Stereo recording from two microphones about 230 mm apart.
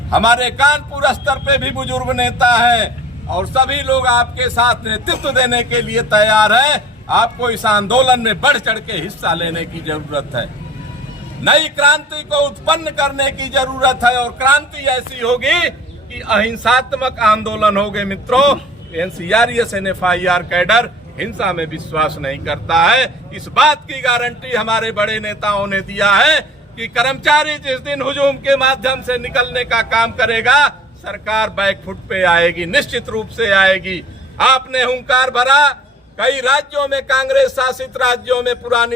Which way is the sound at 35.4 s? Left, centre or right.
Centre.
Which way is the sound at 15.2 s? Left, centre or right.
Centre.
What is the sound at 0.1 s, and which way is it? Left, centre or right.
Speech, centre.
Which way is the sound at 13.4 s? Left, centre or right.
Centre.